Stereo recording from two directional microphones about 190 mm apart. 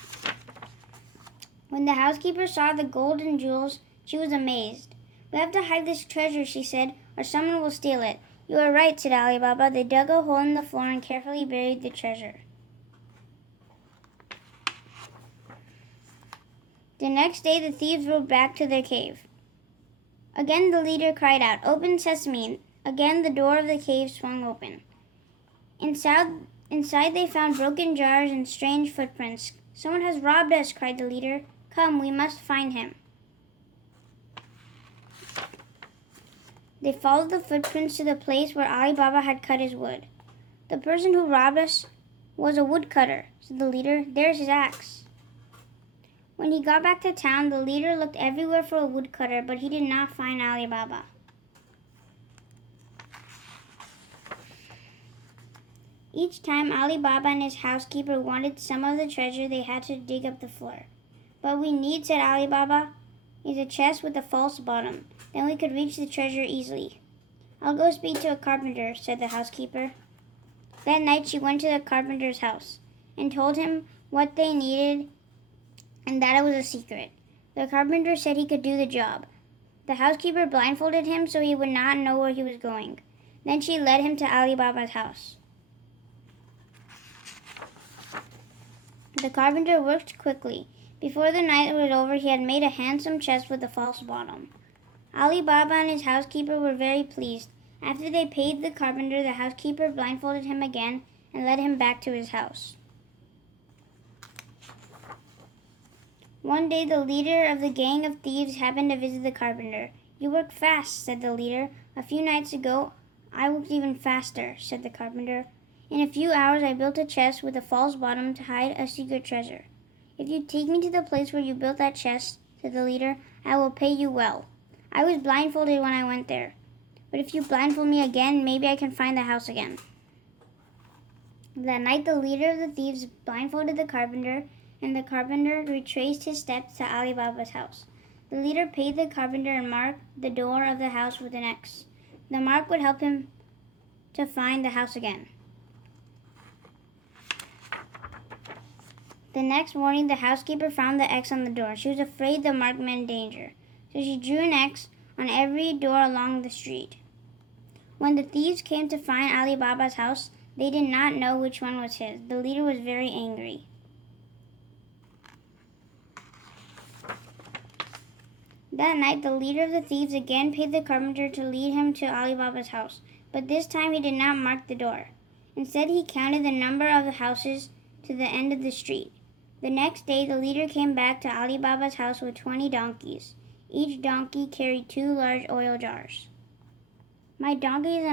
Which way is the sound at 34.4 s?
Centre (ahead or behind).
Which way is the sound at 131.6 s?
40° right (ahead or behind).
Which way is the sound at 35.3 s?
20° right (ahead or behind).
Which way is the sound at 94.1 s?
45° right (ahead or behind).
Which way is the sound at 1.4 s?
35° right (ahead or behind).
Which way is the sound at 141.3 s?
40° right (ahead or behind).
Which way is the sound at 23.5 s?
45° right (ahead or behind).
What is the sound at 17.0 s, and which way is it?
A woman's voice, 45° right (ahead or behind).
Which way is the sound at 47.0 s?
40° right (ahead or behind).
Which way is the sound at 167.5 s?
20° right (ahead or behind).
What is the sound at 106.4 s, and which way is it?
A woman's voice, 35° right (ahead or behind).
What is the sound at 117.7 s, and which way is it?
Speech, 45° right (ahead or behind).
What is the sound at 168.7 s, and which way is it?
A woman's voice, 40° right (ahead or behind).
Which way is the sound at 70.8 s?
40° right (ahead or behind).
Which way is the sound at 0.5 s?
20° right (ahead or behind).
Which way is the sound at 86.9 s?
10° left (ahead or behind).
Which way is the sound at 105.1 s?
15° right (ahead or behind).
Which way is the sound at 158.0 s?
45° right (ahead or behind).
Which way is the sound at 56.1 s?
35° right (ahead or behind).